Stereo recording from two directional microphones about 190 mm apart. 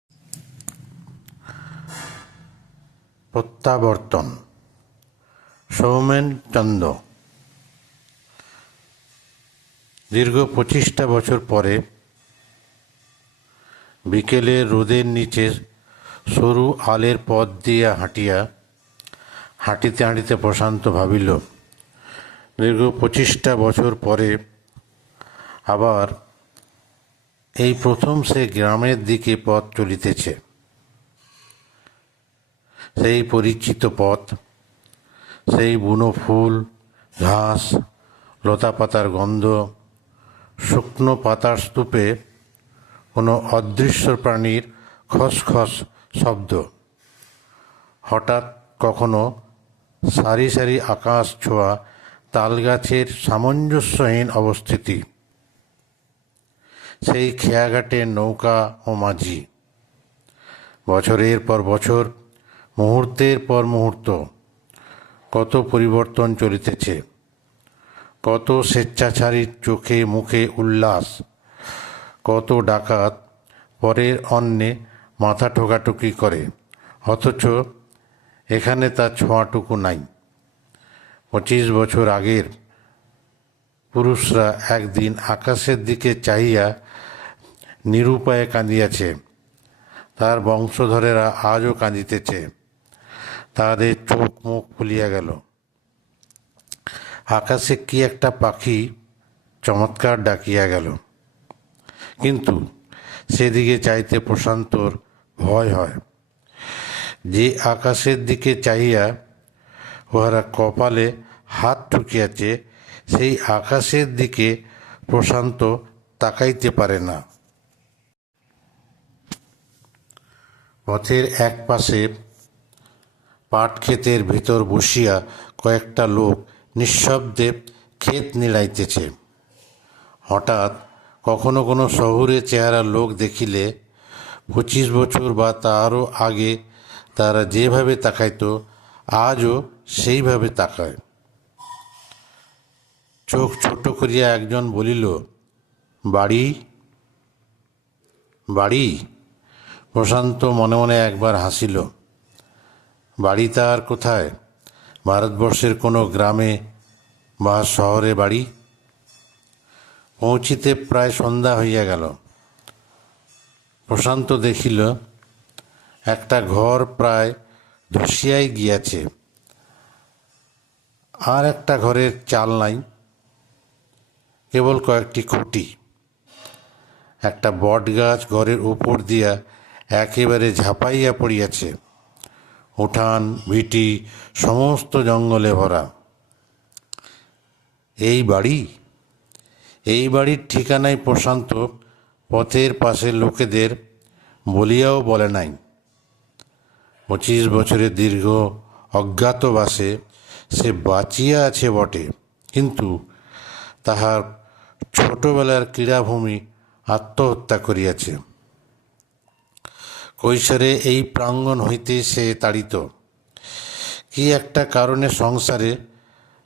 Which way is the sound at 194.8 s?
35° right (ahead or behind).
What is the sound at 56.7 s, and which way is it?
A man's voice, 35° right (ahead or behind).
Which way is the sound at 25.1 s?
30° right (ahead or behind).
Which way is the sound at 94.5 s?
40° right (ahead or behind).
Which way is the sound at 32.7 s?
35° right (ahead or behind).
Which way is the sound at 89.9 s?
35° right (ahead or behind).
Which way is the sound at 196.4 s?
35° right (ahead or behind).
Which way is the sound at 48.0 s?
35° right (ahead or behind).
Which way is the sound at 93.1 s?
40° right (ahead or behind).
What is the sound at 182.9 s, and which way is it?
Speech, 35° right (ahead or behind).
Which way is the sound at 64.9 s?
40° right (ahead or behind).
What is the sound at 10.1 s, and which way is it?
Speech, 40° right (ahead or behind).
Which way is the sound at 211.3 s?
20° right (ahead or behind).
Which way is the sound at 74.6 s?
35° right (ahead or behind).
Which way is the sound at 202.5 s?
35° right (ahead or behind).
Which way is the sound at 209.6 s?
35° right (ahead or behind).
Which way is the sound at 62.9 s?
35° right (ahead or behind).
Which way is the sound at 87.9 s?
35° right (ahead or behind).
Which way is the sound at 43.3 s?
40° right (ahead or behind).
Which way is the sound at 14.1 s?
40° right (ahead or behind).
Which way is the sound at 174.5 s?
35° right (ahead or behind).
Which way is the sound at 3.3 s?
35° right (ahead or behind).